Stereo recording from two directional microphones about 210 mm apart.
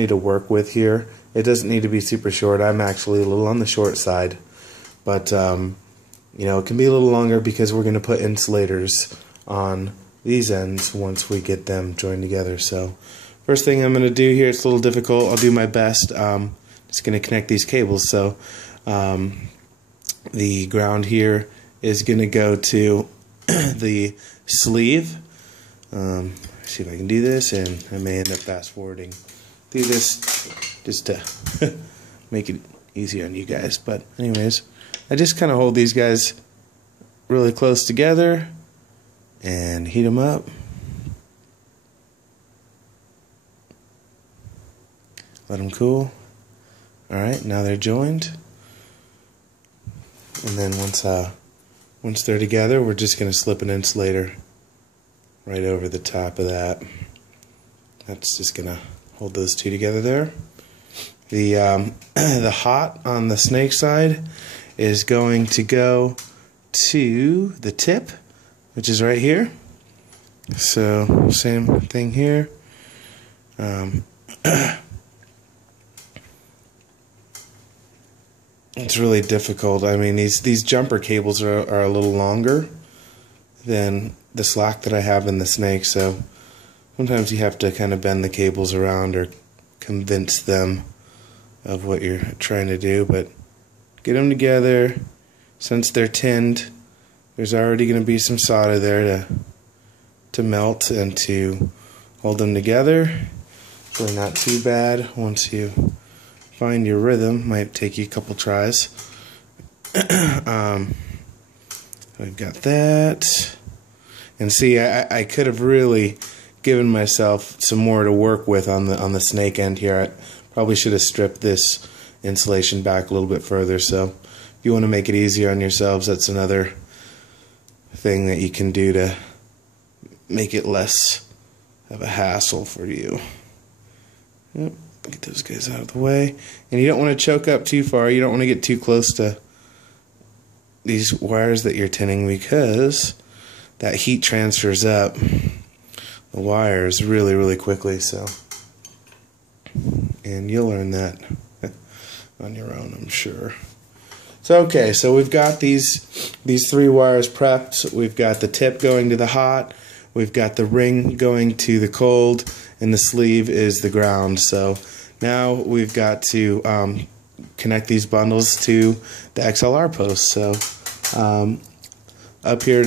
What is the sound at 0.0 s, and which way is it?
Speech, 15° right (ahead or behind).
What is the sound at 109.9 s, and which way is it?
Speech, 45° right (ahead or behind).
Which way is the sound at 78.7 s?
35° right (ahead or behind).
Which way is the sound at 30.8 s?
45° right (ahead or behind).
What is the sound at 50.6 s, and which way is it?
Speech, 20° right (ahead or behind).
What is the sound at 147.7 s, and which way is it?
Speech, 15° right (ahead or behind).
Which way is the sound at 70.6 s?
45° right (ahead or behind).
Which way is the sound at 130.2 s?
35° right (ahead or behind).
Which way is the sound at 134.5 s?
40° right (ahead or behind).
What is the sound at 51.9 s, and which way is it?
Speech, 35° right (ahead or behind).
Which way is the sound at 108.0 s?
40° right (ahead or behind).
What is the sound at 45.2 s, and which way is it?
Speech, 35° right (ahead or behind).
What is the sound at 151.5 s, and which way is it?
Speech, 35° right (ahead or behind).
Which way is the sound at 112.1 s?
45° right (ahead or behind).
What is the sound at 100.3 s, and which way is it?
Speech, 35° right (ahead or behind).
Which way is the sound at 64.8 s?
40° right (ahead or behind).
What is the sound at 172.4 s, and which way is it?
Speech, 30° right (ahead or behind).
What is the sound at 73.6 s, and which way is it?
Speech, 40° right (ahead or behind).